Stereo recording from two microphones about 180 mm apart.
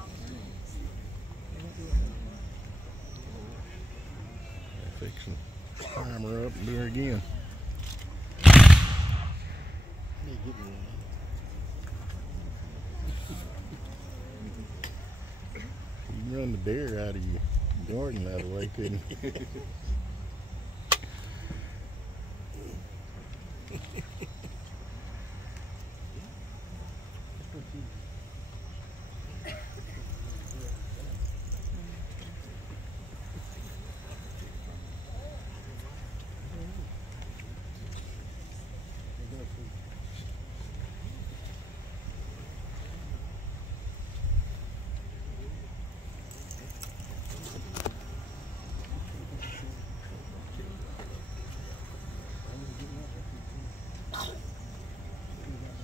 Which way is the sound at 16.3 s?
25° right (ahead or behind).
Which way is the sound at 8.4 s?
5° right (ahead or behind).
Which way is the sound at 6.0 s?
20° right (ahead or behind).